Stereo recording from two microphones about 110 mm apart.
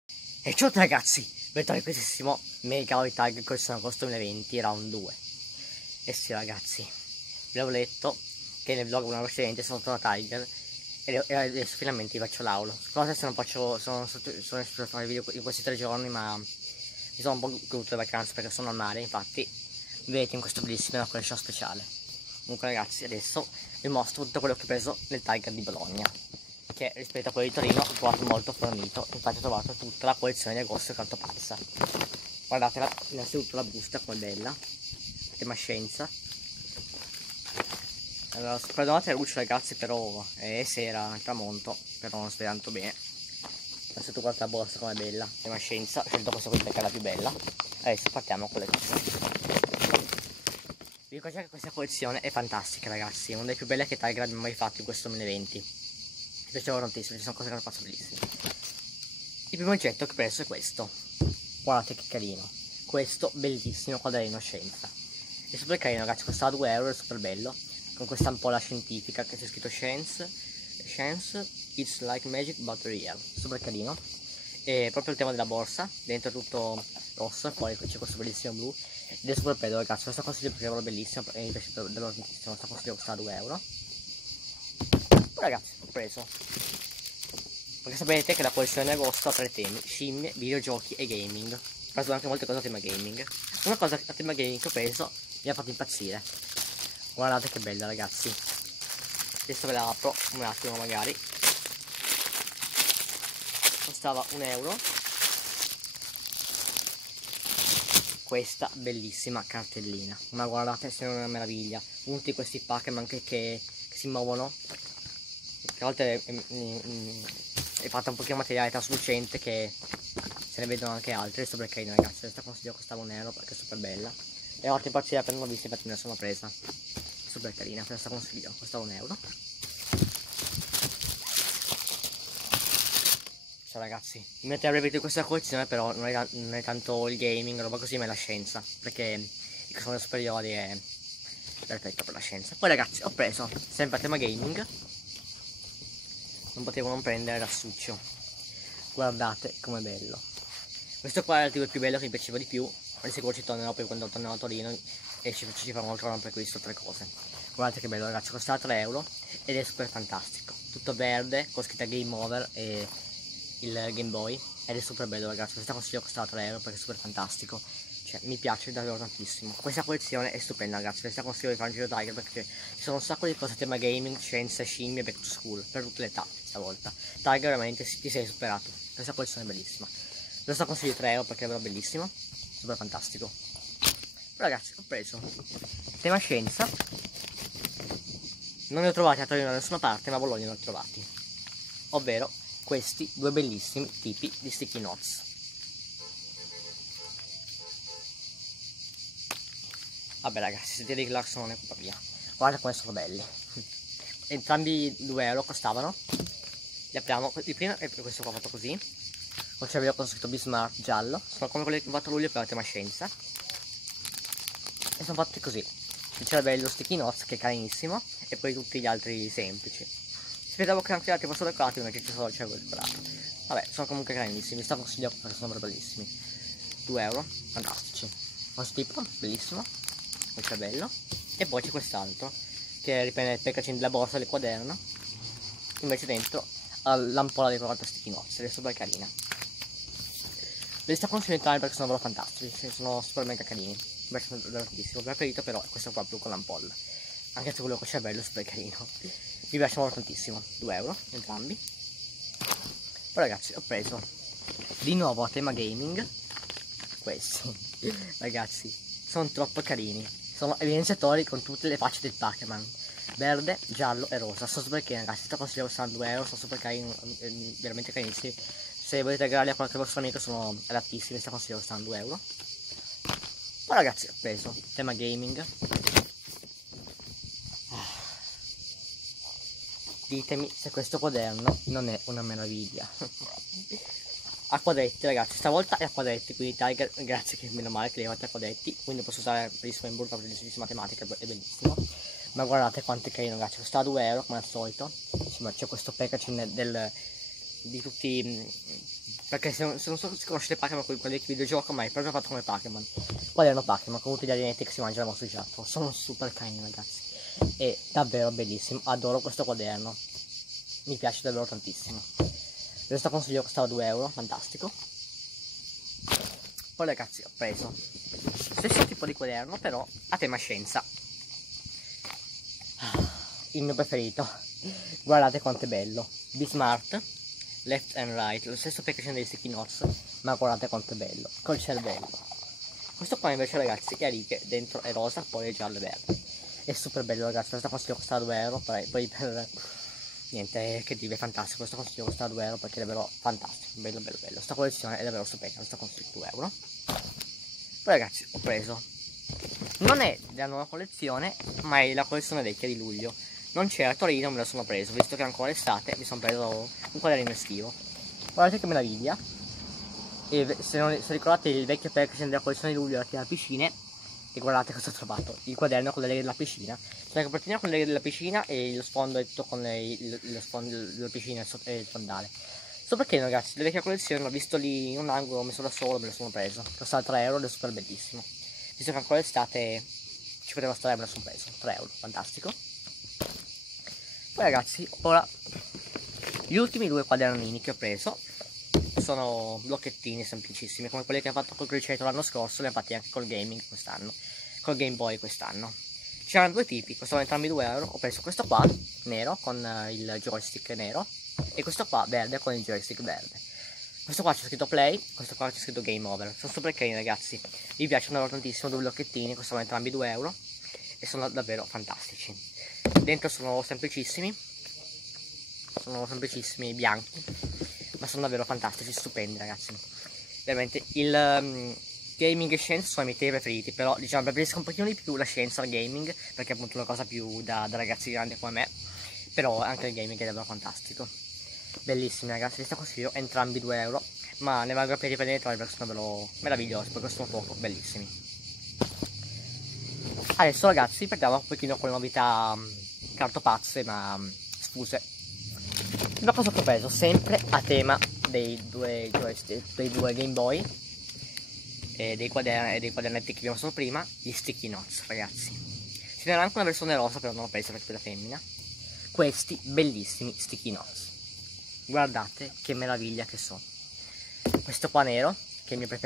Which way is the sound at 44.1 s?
Centre (ahead or behind).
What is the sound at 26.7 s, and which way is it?
Speech, 5° left (ahead or behind).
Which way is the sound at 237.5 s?
5° left (ahead or behind).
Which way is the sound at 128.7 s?
10° left (ahead or behind).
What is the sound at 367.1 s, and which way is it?
Speech, centre (ahead or behind).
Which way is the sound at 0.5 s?
Centre (ahead or behind).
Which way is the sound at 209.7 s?
5° left (ahead or behind).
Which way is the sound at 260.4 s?
10° left (ahead or behind).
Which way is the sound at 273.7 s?
Centre (ahead or behind).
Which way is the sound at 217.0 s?
5° left (ahead or behind).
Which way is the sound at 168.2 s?
10° left (ahead or behind).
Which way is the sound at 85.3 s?
15° left (ahead or behind).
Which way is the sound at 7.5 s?
10° left (ahead or behind).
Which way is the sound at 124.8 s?
10° left (ahead or behind).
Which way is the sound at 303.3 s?
10° left (ahead or behind).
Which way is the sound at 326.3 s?
10° left (ahead or behind).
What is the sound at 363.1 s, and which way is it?
Speech, 25° left (ahead or behind).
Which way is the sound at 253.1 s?
5° left (ahead or behind).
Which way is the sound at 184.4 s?
10° left (ahead or behind).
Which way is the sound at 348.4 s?
15° left (ahead or behind).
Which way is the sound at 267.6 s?
5° left (ahead or behind).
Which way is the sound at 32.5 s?
Centre (ahead or behind).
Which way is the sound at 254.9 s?
10° left (ahead or behind).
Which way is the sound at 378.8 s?
10° left (ahead or behind).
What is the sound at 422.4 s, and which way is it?
Speech, 5° left (ahead or behind).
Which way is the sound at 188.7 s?
Centre (ahead or behind).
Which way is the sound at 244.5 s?
5° left (ahead or behind).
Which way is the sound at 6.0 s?
5° left (ahead or behind).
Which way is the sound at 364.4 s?
5° left (ahead or behind).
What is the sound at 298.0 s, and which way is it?
Speech, 5° left (ahead or behind).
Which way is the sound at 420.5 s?
Centre (ahead or behind).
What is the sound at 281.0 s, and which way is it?
Speech, 15° left (ahead or behind).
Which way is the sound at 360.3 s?
5° left (ahead or behind).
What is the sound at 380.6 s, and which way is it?
Speech, 5° left (ahead or behind).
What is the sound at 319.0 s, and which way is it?
Speech, 10° left (ahead or behind).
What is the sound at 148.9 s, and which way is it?
Cricket, 10° left (ahead or behind).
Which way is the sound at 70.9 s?
5° left (ahead or behind).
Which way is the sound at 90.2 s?
Centre (ahead or behind).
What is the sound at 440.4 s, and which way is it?
Speech, 15° left (ahead or behind).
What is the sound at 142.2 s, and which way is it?
Speech, 5° left (ahead or behind).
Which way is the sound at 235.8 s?
Centre (ahead or behind).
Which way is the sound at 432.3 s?
10° left (ahead or behind).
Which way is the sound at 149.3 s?
10° left (ahead or behind).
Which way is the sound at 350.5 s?
20° left (ahead or behind).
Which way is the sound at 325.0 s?
25° left (ahead or behind).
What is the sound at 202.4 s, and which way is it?
Speech, 10° left (ahead or behind).